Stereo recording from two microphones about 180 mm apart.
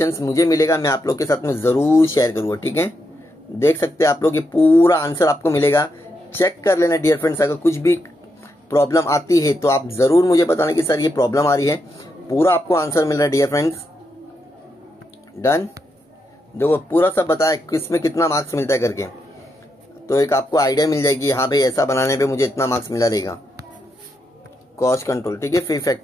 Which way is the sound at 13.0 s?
15° left (ahead or behind).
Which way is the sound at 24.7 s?
15° left (ahead or behind).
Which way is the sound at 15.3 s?
15° left (ahead or behind).